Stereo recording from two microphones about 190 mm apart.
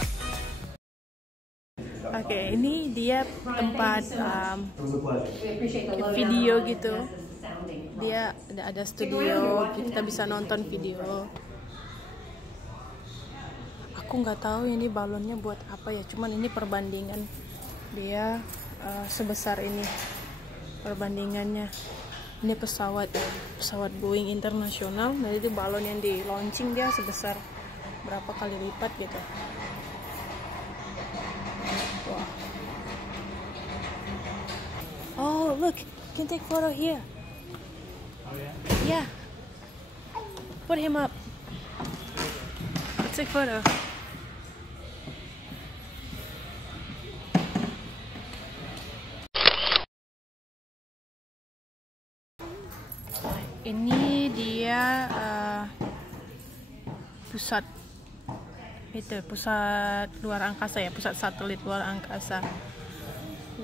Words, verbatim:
Oke, okay, ini dia tempat um, video gitu. Dia ada, ada studio, kita bisa nonton video. Aku nggak tahu ini balonnya buat apa ya, cuman ini perbandingan dia uh, sebesar ini perbandingannya. Ini pesawat pesawat Boeing internasional. Nah itu balon yang di launching dia sebesar berapa kali lipat gitu. Wow. Oh look, you can take photo here. Oh yeah? Yeah. Put him up. Let's take photo. Ini dia uh, pusat itu pusat luar angkasa ya, pusat satelit luar angkasa.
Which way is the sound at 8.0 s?
15° left (ahead or behind).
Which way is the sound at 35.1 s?
10° left (ahead or behind).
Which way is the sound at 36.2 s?
15° left (ahead or behind).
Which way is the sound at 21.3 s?
10° left (ahead or behind).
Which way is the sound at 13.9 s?
25° left (ahead or behind).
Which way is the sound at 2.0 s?
10° left (ahead or behind).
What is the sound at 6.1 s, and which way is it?
A woman's voice, 10° left (ahead or behind).